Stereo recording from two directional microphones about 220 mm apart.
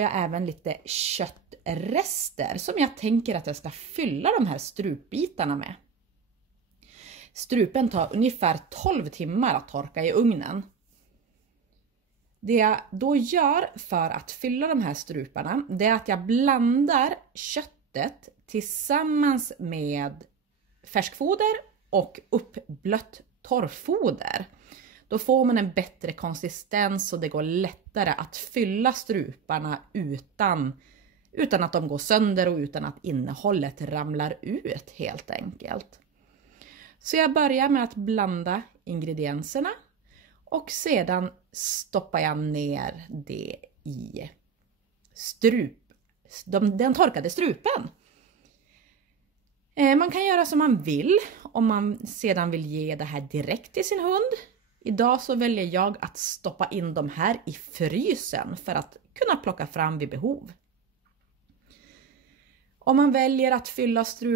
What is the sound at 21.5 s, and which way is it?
Speech, 35° right (ahead or behind).